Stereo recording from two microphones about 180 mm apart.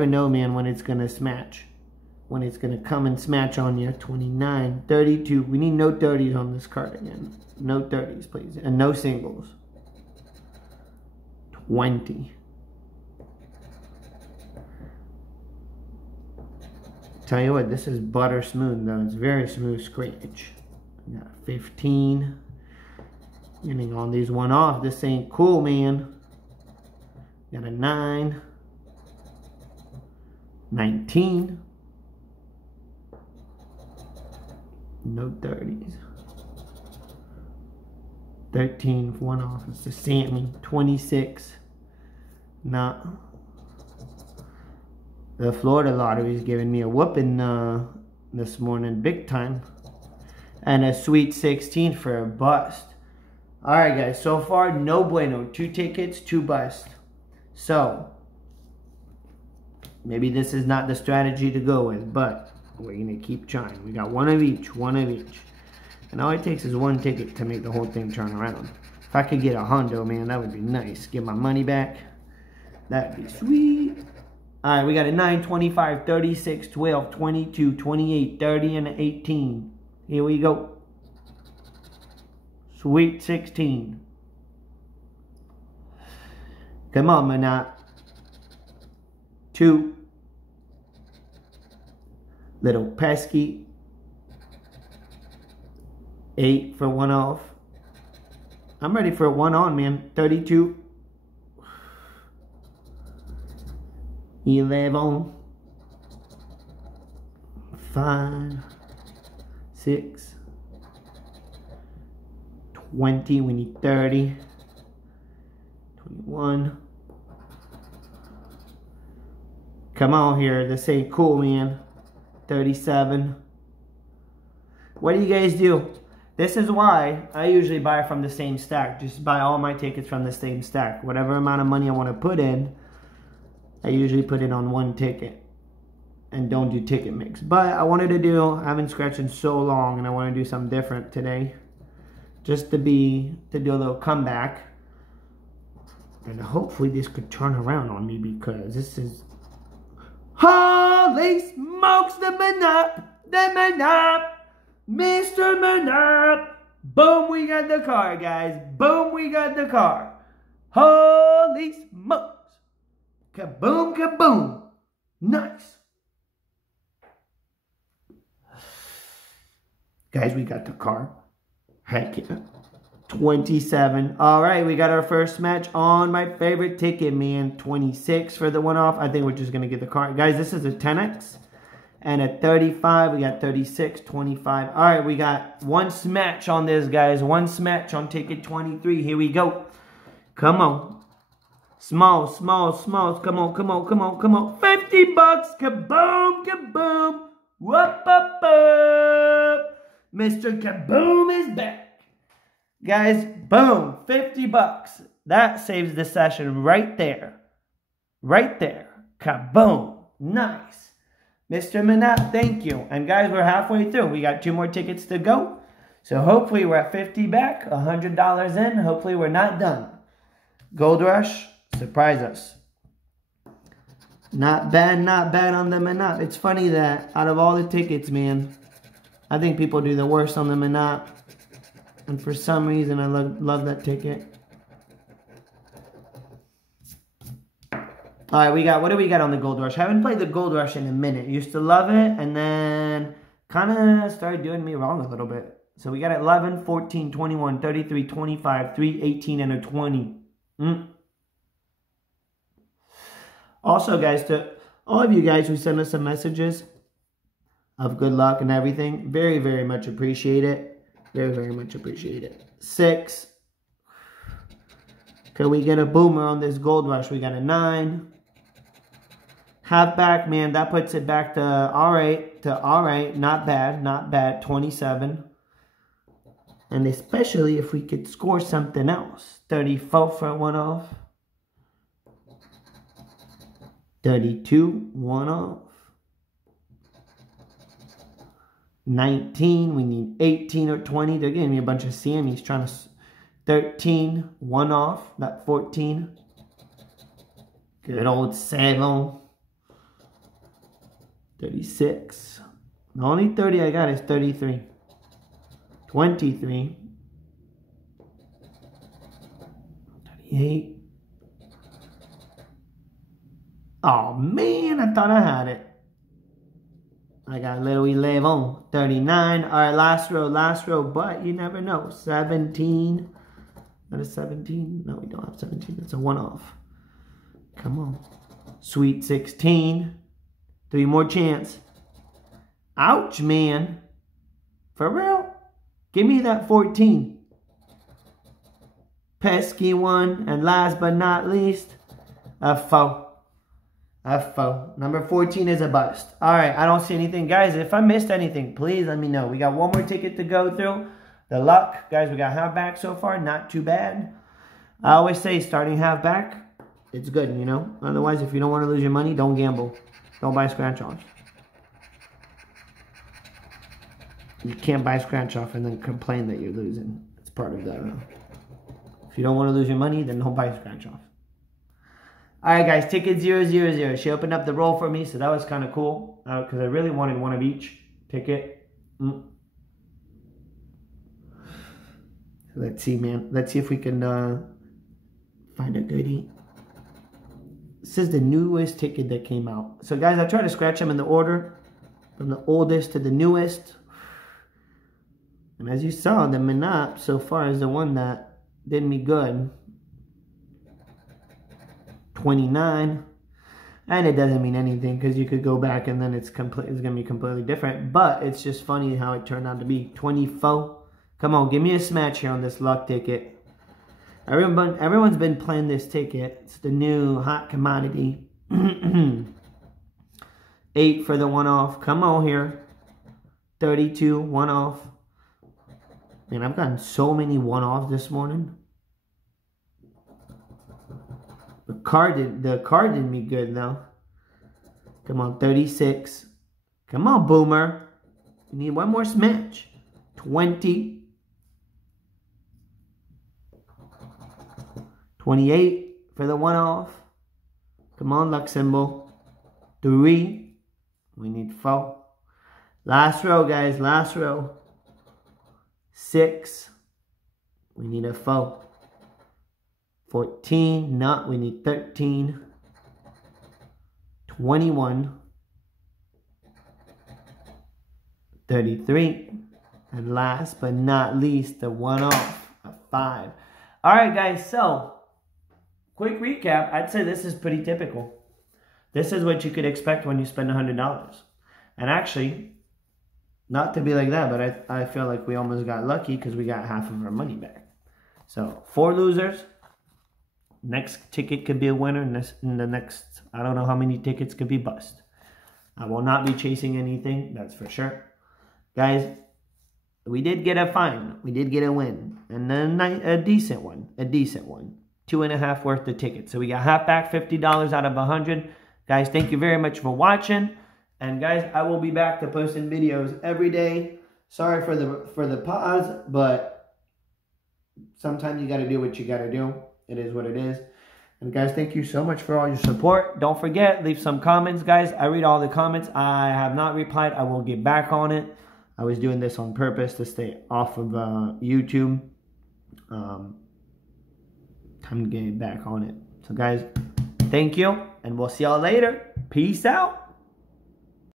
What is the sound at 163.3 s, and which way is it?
A man's voice, centre (ahead or behind).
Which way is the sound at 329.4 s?
15° right (ahead or behind).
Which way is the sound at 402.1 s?
20° right (ahead or behind).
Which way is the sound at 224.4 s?
25° right (ahead or behind).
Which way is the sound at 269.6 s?
20° right (ahead or behind).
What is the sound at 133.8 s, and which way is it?
Speech, 15° right (ahead or behind).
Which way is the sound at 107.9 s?
15° right (ahead or behind).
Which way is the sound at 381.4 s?
5° right (ahead or behind).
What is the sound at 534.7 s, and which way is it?
Speech, centre (ahead or behind).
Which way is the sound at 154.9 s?
25° left (ahead or behind).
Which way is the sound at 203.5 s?
10° right (ahead or behind).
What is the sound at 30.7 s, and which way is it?
Speech, 10° right (ahead or behind).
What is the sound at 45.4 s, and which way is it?
Speech, 10° right (ahead or behind).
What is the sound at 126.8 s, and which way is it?
Speech, 5° right (ahead or behind).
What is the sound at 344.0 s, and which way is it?
Speech, 5° left (ahead or behind).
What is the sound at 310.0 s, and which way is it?
Whispering, 15° right (ahead or behind).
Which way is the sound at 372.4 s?
5° left (ahead or behind).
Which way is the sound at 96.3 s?
15° right (ahead or behind).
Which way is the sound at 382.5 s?
5° right (ahead or behind).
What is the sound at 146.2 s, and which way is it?
Speech, 15° right (ahead or behind).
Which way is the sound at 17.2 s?
5° right (ahead or behind).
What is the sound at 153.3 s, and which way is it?
A man's voice, centre (ahead or behind).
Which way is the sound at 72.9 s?
20° right (ahead or behind).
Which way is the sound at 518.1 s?
5° left (ahead or behind).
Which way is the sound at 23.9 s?
15° right (ahead or behind).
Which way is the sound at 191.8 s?
Centre (ahead or behind).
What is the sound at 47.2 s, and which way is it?
Speech, 10° right (ahead or behind).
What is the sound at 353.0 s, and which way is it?
Speech, 15° right (ahead or behind).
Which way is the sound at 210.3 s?
10° left (ahead or behind).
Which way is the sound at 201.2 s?
40° left (ahead or behind).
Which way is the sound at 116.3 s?
15° right (ahead or behind).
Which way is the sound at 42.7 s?
10° right (ahead or behind).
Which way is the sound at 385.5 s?
20° right (ahead or behind).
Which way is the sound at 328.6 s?
20° right (ahead or behind).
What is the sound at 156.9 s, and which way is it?
A man's voice, 30° left (ahead or behind).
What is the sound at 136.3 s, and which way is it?
Speech, 20° right (ahead or behind).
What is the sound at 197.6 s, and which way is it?
Music, 10° right (ahead or behind).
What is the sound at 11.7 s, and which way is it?
Speech, 15° right (ahead or behind).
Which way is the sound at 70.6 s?
Centre (ahead or behind).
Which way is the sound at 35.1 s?
10° right (ahead or behind).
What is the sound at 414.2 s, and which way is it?
Speech, 20° right (ahead or behind).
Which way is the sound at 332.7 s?
20° right (ahead or behind).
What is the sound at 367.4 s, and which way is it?
Speech, 20° right (ahead or behind).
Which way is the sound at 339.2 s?
15° right (ahead or behind).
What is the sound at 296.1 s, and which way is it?
Music, centre (ahead or behind).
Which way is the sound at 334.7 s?
20° right (ahead or behind).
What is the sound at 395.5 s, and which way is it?
Speech, 20° right (ahead or behind).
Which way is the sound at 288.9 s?
20° right (ahead or behind).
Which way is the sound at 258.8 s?
20° right (ahead or behind).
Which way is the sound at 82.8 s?
10° right (ahead or behind).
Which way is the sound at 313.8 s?
20° right (ahead or behind).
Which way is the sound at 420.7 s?
20° right (ahead or behind).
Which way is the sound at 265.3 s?
20° right (ahead or behind).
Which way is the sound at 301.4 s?
20° right (ahead or behind).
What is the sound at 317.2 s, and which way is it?
Speech, 10° right (ahead or behind).